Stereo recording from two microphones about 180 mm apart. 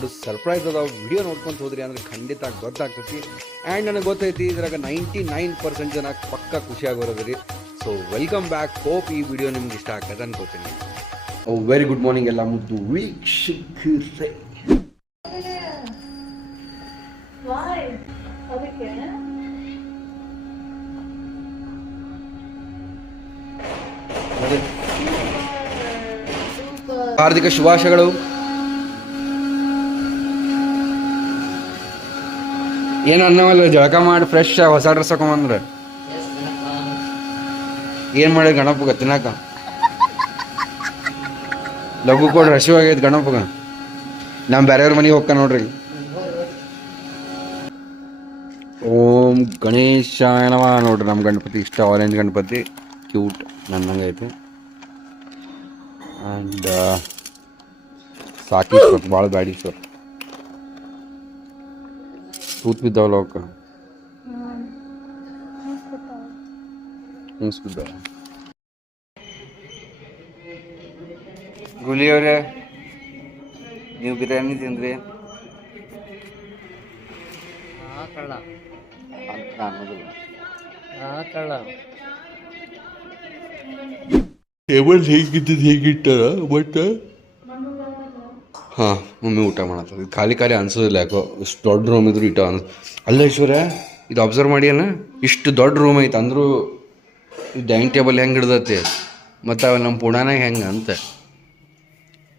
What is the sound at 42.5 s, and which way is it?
Speech, 25° right (ahead or behind).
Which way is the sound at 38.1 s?
10° right (ahead or behind).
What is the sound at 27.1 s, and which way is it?
A man's voice, 20° right (ahead or behind).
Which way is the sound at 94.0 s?
25° right (ahead or behind).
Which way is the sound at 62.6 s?
20° right (ahead or behind).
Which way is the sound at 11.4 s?
20° right (ahead or behind).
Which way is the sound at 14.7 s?
Centre (ahead or behind).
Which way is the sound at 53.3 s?
25° right (ahead or behind).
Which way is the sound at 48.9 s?
25° right (ahead or behind).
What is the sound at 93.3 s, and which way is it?
Speech, 40° right (ahead or behind).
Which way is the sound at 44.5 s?
20° right (ahead or behind).